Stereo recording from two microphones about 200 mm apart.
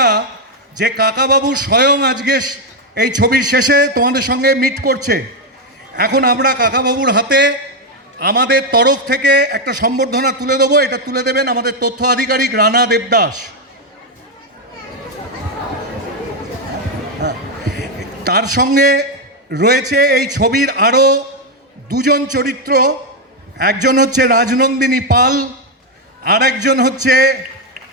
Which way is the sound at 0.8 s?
55° right (ahead or behind).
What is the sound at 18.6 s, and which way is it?
A man's voice, 50° right (ahead or behind).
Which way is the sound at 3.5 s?
60° right (ahead or behind).